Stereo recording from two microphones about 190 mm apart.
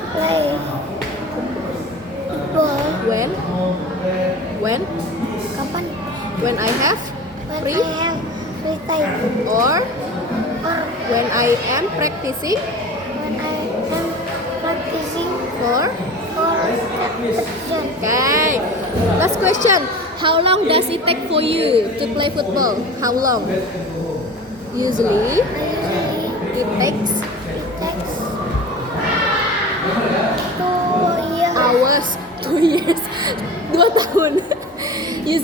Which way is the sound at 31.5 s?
20° right (ahead or behind).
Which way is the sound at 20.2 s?
30° right (ahead or behind).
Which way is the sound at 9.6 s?
15° right (ahead or behind).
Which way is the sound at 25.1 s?
15° right (ahead or behind).